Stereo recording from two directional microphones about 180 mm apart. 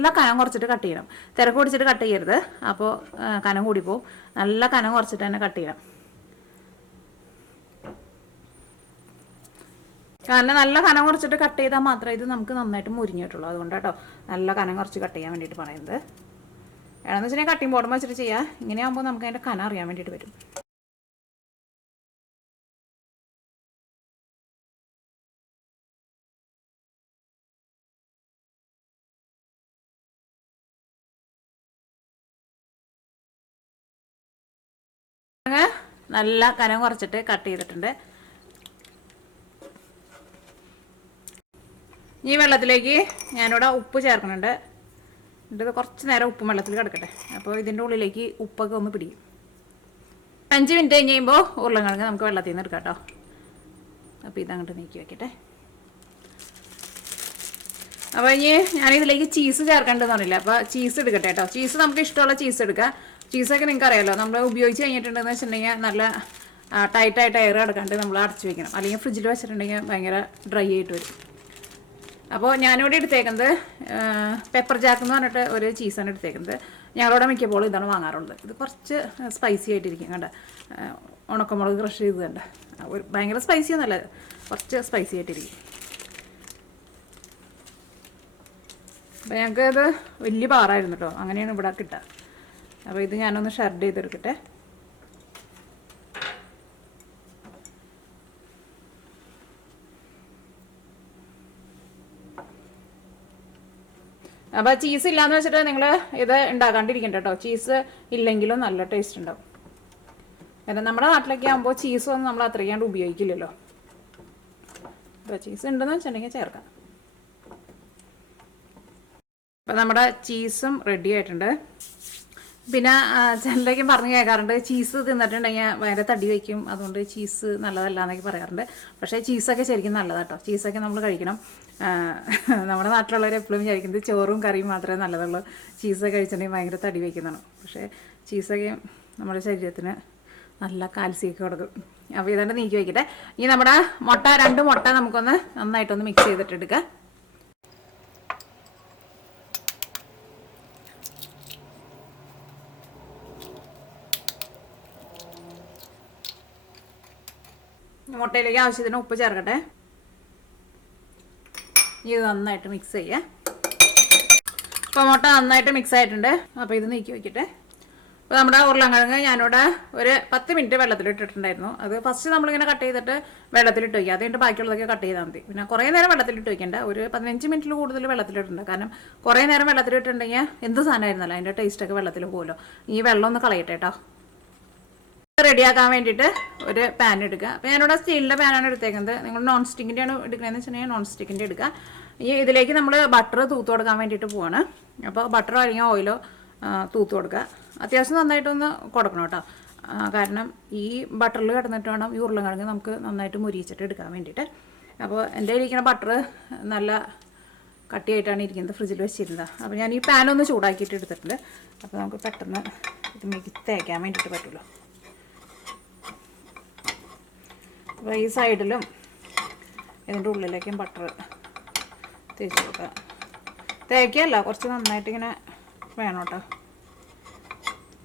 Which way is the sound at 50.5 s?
25° left (ahead or behind).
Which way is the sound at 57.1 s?
15° left (ahead or behind).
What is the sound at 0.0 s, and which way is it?
A woman's voice, 25° left (ahead or behind).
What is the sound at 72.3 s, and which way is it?
Speech, 25° left (ahead or behind).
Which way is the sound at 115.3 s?
20° left (ahead or behind).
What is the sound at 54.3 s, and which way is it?
A woman's voice, 25° left (ahead or behind).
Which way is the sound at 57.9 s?
15° left (ahead or behind).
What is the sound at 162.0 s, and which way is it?
Speech, 25° left (ahead or behind).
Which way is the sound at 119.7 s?
25° left (ahead or behind).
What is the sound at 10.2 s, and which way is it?
A woman's voice, 20° left (ahead or behind).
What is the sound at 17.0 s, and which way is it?
A woman's voice, 20° left (ahead or behind).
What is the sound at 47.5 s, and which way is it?
A woman's voice, 25° left (ahead or behind).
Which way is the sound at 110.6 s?
20° left (ahead or behind).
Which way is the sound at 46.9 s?
10° left (ahead or behind).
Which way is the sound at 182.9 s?
25° left (ahead or behind).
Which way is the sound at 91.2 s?
20° left (ahead or behind).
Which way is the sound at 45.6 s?
20° left (ahead or behind).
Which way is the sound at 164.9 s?
25° left (ahead or behind).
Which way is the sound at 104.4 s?
20° left (ahead or behind).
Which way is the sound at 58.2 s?
25° left (ahead or behind).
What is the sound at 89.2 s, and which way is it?
Speech, 20° left (ahead or behind).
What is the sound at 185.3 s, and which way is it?
A woman's voice, 30° left (ahead or behind).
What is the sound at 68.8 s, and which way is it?
Speech, 25° left (ahead or behind).